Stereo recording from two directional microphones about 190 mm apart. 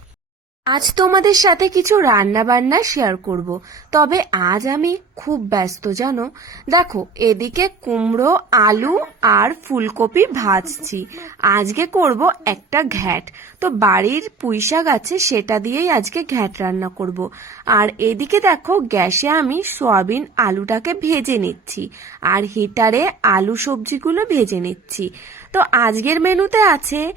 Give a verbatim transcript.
আজ তোমাদের সাথে কিছু রান্না বান্না শেয়ার করব, তবে আজ আমি খুব ব্যস্ত জানো। দেখো এদিকে কুমড়ো, আলু আর ফুলকপি ভাজছি। আজকে করব একটা ঘ্যাট, তো বাড়ির পুঁইশাক আছে সেটা দিয়েই আজকে ঘ্যাট রান্না করব। আর এদিকে দেখো গ্যাসে আমি সয়াবিন আলুটাকে ভেজে নিচ্ছি আর হিটারে আলু সবজিগুলো ভেজে নিচ্ছি। তো আজকের মেনুতে আছে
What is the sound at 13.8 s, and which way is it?
A woman's voice, 15° right (ahead or behind).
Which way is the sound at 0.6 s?
20° right (ahead or behind).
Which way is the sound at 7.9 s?
5° right (ahead or behind).